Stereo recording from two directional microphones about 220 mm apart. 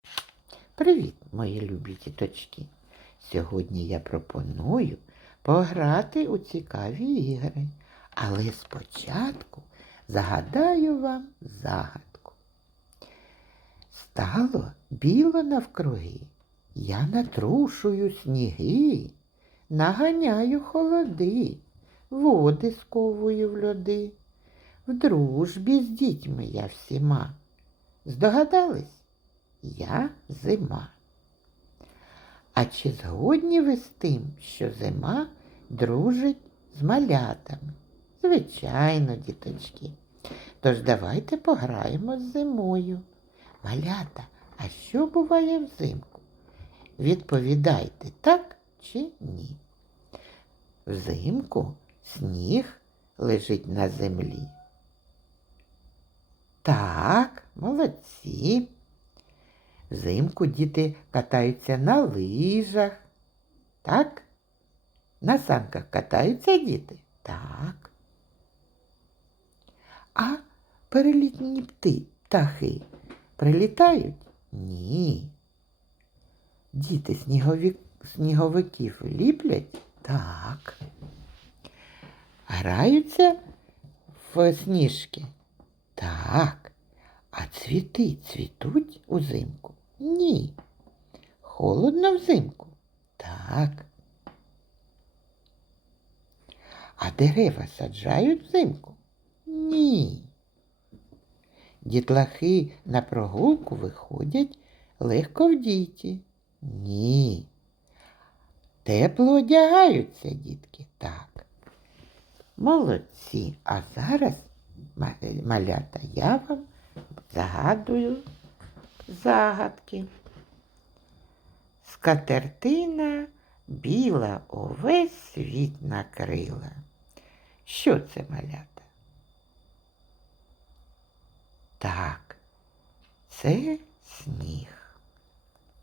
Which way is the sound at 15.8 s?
15° right (ahead or behind).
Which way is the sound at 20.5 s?
10° left (ahead or behind).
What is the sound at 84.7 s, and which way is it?
Speech, 5° right (ahead or behind).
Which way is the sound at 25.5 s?
15° right (ahead or behind).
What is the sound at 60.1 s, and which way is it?
Speech, 10° left (ahead or behind).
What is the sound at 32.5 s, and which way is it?
Speech, 15° right (ahead or behind).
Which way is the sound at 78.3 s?
10° left (ahead or behind).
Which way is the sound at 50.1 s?
10° right (ahead or behind).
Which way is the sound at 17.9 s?
10° right (ahead or behind).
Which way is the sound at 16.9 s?
5° left (ahead or behind).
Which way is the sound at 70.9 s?
10° left (ahead or behind).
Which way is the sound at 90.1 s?
5° right (ahead or behind).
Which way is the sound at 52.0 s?
10° left (ahead or behind).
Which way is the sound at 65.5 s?
10° right (ahead or behind).